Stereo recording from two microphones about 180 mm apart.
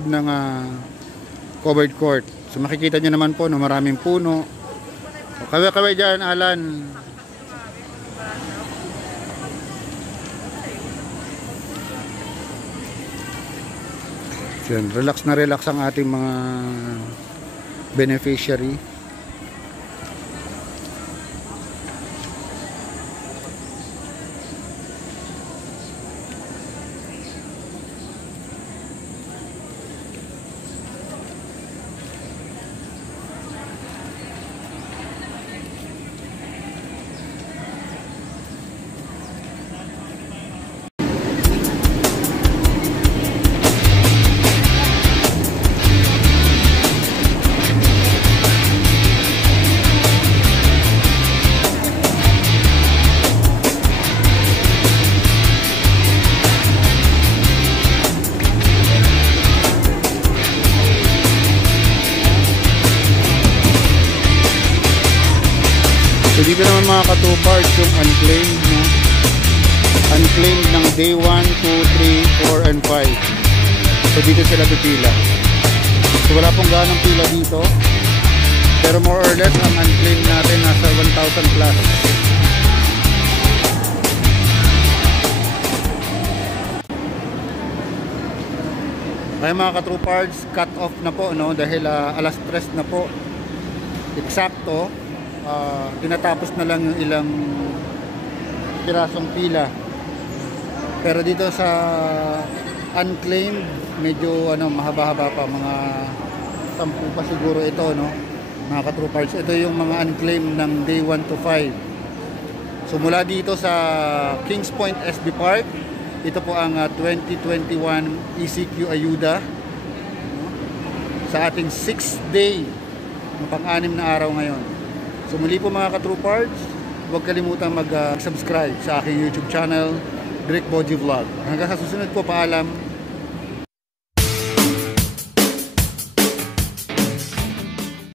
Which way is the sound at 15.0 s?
5° right (ahead or behind).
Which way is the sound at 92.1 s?
5° left (ahead or behind).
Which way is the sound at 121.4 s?
5° left (ahead or behind).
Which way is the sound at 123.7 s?
5° left (ahead or behind).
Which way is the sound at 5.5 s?
10° right (ahead or behind).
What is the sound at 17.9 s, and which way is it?
Speech, centre (ahead or behind).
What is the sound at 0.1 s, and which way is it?
A man's voice, 5° left (ahead or behind).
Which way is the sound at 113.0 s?
Centre (ahead or behind).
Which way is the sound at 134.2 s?
Centre (ahead or behind).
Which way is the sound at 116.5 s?
5° left (ahead or behind).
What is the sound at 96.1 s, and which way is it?
Speech, 10° left (ahead or behind).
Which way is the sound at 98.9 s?
15° left (ahead or behind).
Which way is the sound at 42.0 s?
Centre (ahead or behind).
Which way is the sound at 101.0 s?
20° left (ahead or behind).